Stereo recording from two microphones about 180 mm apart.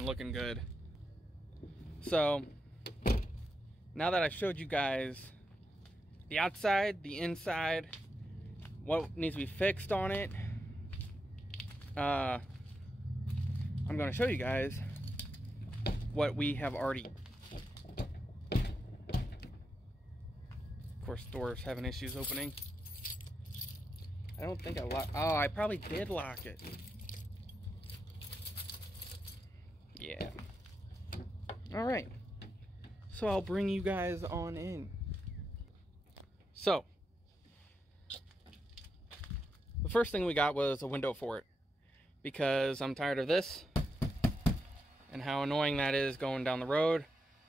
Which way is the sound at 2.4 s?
60° left (ahead or behind).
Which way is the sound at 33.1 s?
5° left (ahead or behind).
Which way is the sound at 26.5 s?
55° left (ahead or behind).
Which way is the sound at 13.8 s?
10° left (ahead or behind).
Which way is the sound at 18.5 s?
70° left (ahead or behind).